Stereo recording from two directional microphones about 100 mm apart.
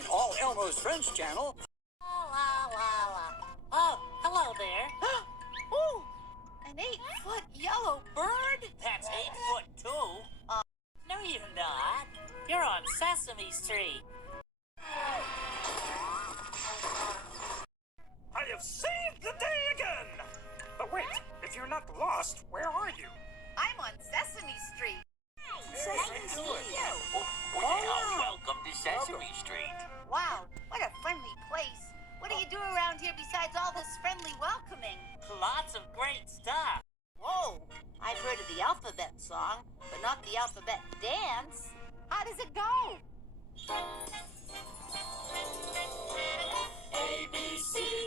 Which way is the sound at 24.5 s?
35° left (ahead or behind).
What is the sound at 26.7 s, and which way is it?
Music, 15° left (ahead or behind).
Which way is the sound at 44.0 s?
75° left (ahead or behind).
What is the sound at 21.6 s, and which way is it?
A woman's voice, 15° left (ahead or behind).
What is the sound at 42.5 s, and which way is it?
Speech, 35° left (ahead or behind).